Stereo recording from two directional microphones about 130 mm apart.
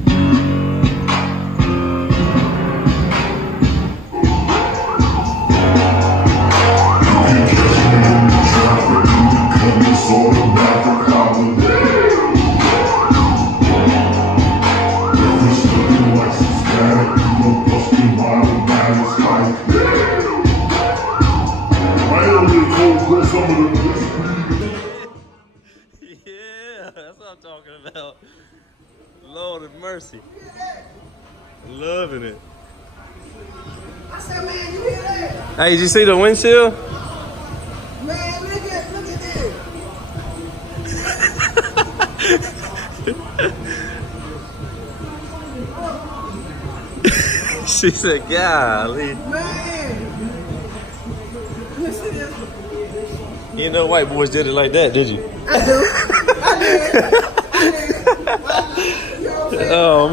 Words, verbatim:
Yeah, that's what I'm talking about. Lord have mercy. Loving it. I said, man, you hear that? Hey, did you see the windshield? Man, look at, look at that. She said, golly. Man. Listen to this. You didn't know white boys did it like that, did you? I do. I did. I did. I did. You know what I'm saying? Oh,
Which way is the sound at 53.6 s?
40° left (ahead or behind).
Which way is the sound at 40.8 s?
60° left (ahead or behind).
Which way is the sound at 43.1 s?
60° left (ahead or behind).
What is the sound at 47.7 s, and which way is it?
Speech, 50° left (ahead or behind).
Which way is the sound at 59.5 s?
65° left (ahead or behind).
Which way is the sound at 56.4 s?
20° left (ahead or behind).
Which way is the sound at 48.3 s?
25° left (ahead or behind).